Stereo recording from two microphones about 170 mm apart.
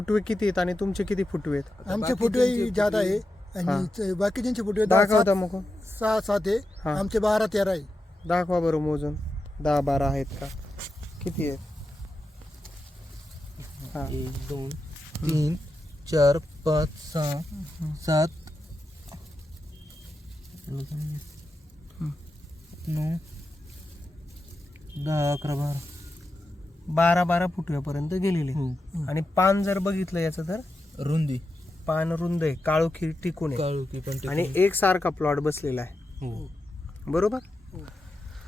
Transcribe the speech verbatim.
फुटवे किती आहेत आणि तुमचे किती फुटवे आहेत? आमचे फुटवे ज्यादा आहे आणि बाकीच्यांचे फुटवे दाखवता मग सहा सात आहे, आमचे बारा तेरा आहे. दाखवा बरं मोजून. दहा बारा आहेत का? किती आहेत? एक दोन तीन चार पाच सहा सात नऊ दहा अकरा बारा बारा बारा फुटव्यापर्यंत गेलेले. आणि पान जर बघितलं याचं तर रुंदी पान रुंद आहे, काळोखी टिकून आहे आणि एक सारखा प्लॉट बसलेला आहे. बरोबर.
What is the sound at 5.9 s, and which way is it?
Speech, 5° right (ahead or behind).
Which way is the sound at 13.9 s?
15° left (ahead or behind).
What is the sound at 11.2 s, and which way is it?
Speech, 10° left (ahead or behind).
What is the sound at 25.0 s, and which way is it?
Speech, 15° right (ahead or behind).